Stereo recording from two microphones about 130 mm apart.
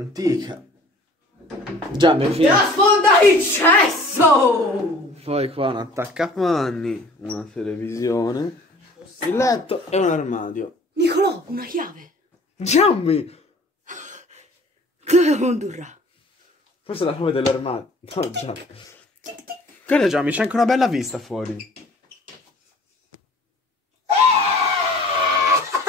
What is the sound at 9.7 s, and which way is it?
Speech, 60° left (ahead or behind).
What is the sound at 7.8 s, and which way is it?
Speech, 25° left (ahead or behind).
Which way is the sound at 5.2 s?
50° right (ahead or behind).